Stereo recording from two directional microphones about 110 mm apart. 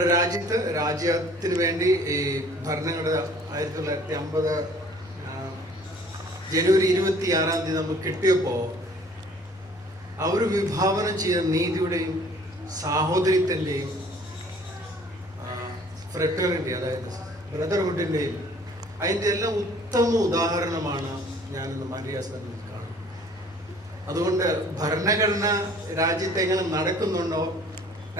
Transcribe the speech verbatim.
രാജ്യത്ത് രാജ്യത്തിന് വേണ്ടി ഈ ഭരണഘടന ആയിരത്തി തൊള്ളായിരത്തി അമ്പത് ജനുവരി ഇരുപത്തി ആറാം തീയതി നമുക്ക് കിട്ടിയപ്പോൾ അവർ വിഭാവനം ചെയ്ത നീതിയുടെയും സാഹോദര്യത്തിൻ്റെയും ഫ്രെറ്ററിൻ്റെ അതായത് ബ്രദർഹുഡിൻ്റെയും അതിൻ്റെ എല്ലാം ഉത്തമ ഉദാഹരണമാണ് ഞാനിന്ന് മര്യാദ കാണുന്നത്. അതുകൊണ്ട് ഭരണഘടന രാജ്യത്ത് എങ്ങനെ നടക്കുന്നുണ്ടോ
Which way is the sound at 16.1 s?
30° right (ahead or behind).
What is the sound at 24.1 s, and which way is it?
A man's voice, 30° right (ahead or behind).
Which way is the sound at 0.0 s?
35° right (ahead or behind).